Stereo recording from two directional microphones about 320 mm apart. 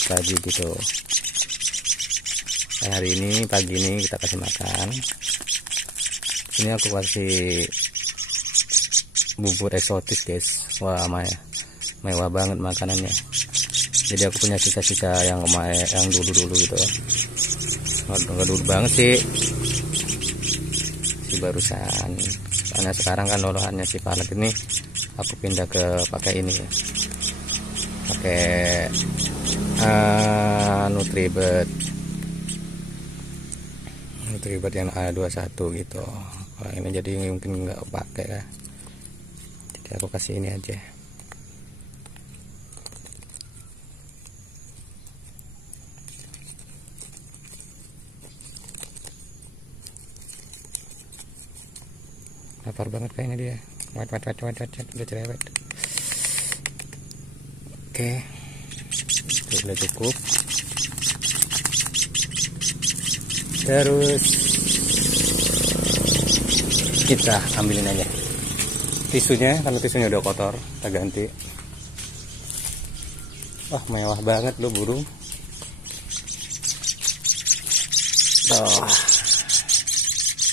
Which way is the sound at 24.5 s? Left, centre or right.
Centre.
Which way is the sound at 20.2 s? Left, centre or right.
Centre.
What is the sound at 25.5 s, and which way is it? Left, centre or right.
Speech, centre.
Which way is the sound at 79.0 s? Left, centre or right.
Centre.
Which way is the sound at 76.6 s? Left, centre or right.
Centre.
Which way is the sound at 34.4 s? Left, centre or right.
Centre.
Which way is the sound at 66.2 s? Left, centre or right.
Centre.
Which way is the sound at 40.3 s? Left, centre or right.
Centre.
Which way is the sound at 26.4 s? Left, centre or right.
Centre.